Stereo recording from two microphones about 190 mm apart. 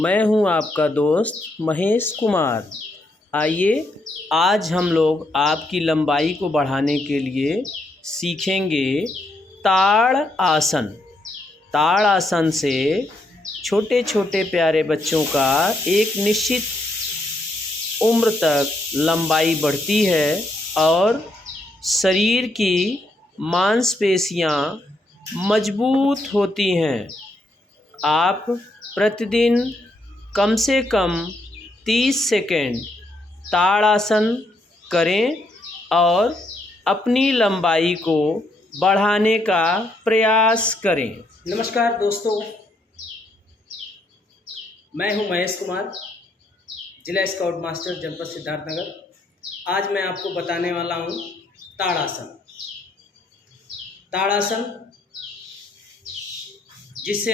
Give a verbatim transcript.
मैं हूं आपका दोस्त महेश कुमार। आइए आज हम लोग आपकी लंबाई को बढ़ाने के लिए सीखेंगे ताड़ आसन। ताड़ आसन से छोटे छोटे प्यारे बच्चों का एक निश्चित उम्र तक लंबाई बढ़ती है और शरीर की मांसपेशियां मजबूत होती हैं। आप प्रतिदिन कम से कम तीस सेकेंड ताड़ आसन करें और अपनी लंबाई को बढ़ाने का प्रयास करें। नमस्कार दोस्तों, मैं हूं महेश कुमार, जिला स्काउट मास्टर जनपद सिद्धार्थनगर। आज मैं आपको बताने वाला हूं ताड़ आसन। ताड़ आसन जिससे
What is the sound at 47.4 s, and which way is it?
Speech, 5° right (ahead or behind).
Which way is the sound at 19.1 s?
Centre (ahead or behind).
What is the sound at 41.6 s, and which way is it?
Speech, 50° left (ahead or behind).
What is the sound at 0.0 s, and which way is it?
Speech, 5° left (ahead or behind).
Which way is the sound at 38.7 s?
5° left (ahead or behind).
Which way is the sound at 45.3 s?
10° right (ahead or behind).